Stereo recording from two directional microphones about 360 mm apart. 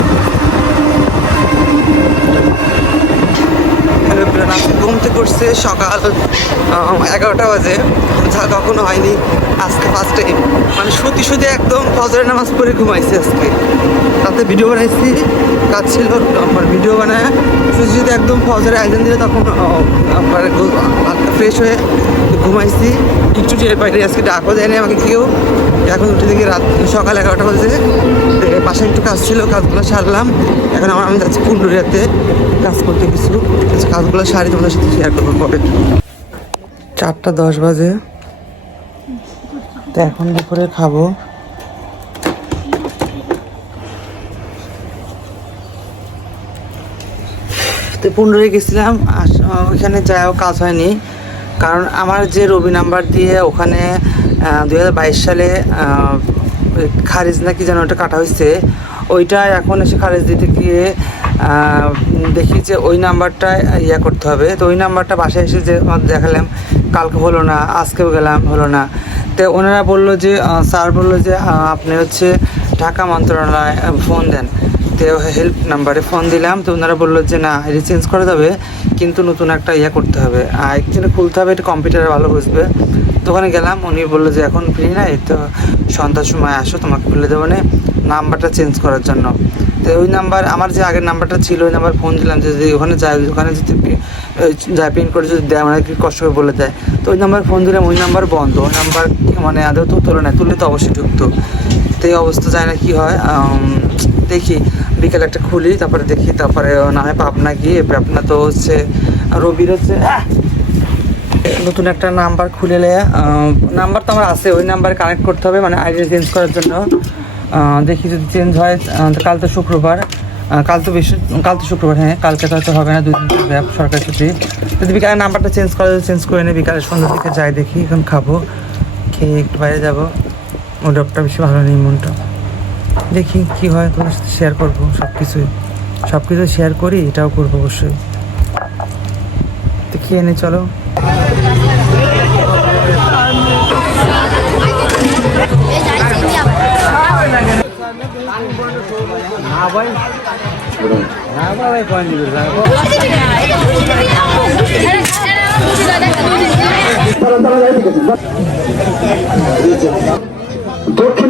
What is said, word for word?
ঘুমতে করছে সকাল এগারোটা বাজে, যা কখনো হয়নি আজকে ফার্স্ট টাইম। মানে সত্যি সত্যি একদম ফজরের নামাজ পড়ে ঘুমাইছি আজকে। তাতে ভিডিও বানাইছি, কাজ ছিল আমার ভিডিও বানায় সত্যি যদি একদম ফজরে আয়োজন দিলে তখন আমার ফ্রেশ হয়ে ঘুমাইছি। একটু টের পাইনি, আজকে ডাকও দেয়নি আমাকে কেউ। এখন উঠে থেকে রাত সকাল এগারোটা বাজে, বাসায় একটু কাজ ছিল, কাজগুলো সারলাম। এখন আমার আমি যাচ্ছি পুন্ডুরিয়াতে কাজ করতে, কিছু কাজগুলো সারি তোমাদের সাথে শেয়ার করবো পরে। চারটা দশ বাজে, তো এখন দুপুরে খাবো। তো পুন্ডুরে গেছিলাম, ওইখানে যাও কাজ হয়নি, কারণ আমার যে রবি নাম্বার দিয়ে ওখানে দুই হাজার বাইশ সালে খারিজ নাকি যেন ওটা কাটা হয়েছে, ওইটা এখন এসে খারিজ দিতে গিয়ে দেখি যে ওই নাম্বারটা ইয়া করতে হবে। তো ওই নাম্বারটা বাসায় এসে যে দেখালাম, কালকে হলো না, আজকেও গেলাম হলো না। তো ওনারা বললো যে স্যার বললো যে আপনি হচ্ছে ঢাকা মন্ত্রণালয়ে ফোন দেন। তো হেল্প নাম্বারে ফোন দিলাম, তো ওনারা বললো যে না এটা চেঞ্জ করা যাবে, কিন্তু নতুন একটা ইয়া করতে হবে, একজনে খুলতে হবে, এটা কম্পিউটারে ভালো বুঝবে। তো ওখানে গেলাম, উনি বললো যে এখন ফ্রি নাই, তো সন্ধ্যার সময় আসো, তোমাকে খুলে দেবো না নাম্বারটা চেঞ্জ করার জন্য। তো ওই নাম্বার আমার যে আগের নাম্বারটা ছিল ওই নাম্বার ফোন দিলাম যে যদি ওখানে যায়, ওখানে যদি যায় প্রিন্ট করে যদি দেয়, মানে কি কষ্ট করে বলে দেয়। তো ওই নাম্বার ফোন দিলাম, ওই নাম্বার বন্ধ, ওই নাম্বার মানে আদৌ তো তোলে না, তুললে তো অবশ্যই ঢুকতো। তো এই অবস্থা যায় না, কী হয় দেখি বিকেলে একটা খুলি, তারপরে দেখি, তারপরে না হয় পাবনা গিয়ে, পাবনা তো হচ্ছে রবির হচ্ছে নতুন একটা নাম্বার খুলে নাম্বার তো আমার আছে, ওই নাম্বারে কানেক্ট করতে হবে, মানে আইডি চেঞ্জ করার জন্য। দেখি যদি চেঞ্জ হয়, কাল তো শুক্রবার, কাল তো বেশি কাল তো শুক্রবার হ্যাঁ, কালকে তো হয়তো হবে না, দুই দিন সরকারি ছুটি। যদি বিকালে নাম্বারটা চেঞ্জ করা যায় চেঞ্জ করে নিই, বিকালে সন্ধ্যার দিকে যাই দেখি। এখন খাবো, খেয়ে একটু বাইরে যাবো, ওই ডবটা বেশি ভালো নেই মনটা, দেখি কী হয়, তোমার সাথে শেয়ার করবো সব কিছুই, সব কিছু শেয়ার করি, এটাও করবো অবশ্যই। তো খেয়ে নে চলো। দক্ষিণ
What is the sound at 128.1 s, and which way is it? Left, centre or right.
A man's voice, centre.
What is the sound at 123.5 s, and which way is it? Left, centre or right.
A man's voice, centre.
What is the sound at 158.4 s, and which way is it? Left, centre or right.
Speech, centre.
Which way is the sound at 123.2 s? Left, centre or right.
Centre.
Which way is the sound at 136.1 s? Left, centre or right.
Centre.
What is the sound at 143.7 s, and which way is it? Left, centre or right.
Chatter, centre.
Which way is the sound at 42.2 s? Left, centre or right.
Centre.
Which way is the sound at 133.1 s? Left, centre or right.
Centre.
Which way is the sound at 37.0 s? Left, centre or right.
Centre.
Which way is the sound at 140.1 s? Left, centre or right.
Centre.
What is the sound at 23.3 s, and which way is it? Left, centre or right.
Speech, centre.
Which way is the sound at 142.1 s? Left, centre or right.
Centre.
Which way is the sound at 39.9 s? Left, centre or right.
Centre.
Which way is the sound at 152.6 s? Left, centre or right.
Centre.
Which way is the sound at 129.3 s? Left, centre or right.
Centre.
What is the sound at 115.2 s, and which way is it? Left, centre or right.
A man's voice, centre.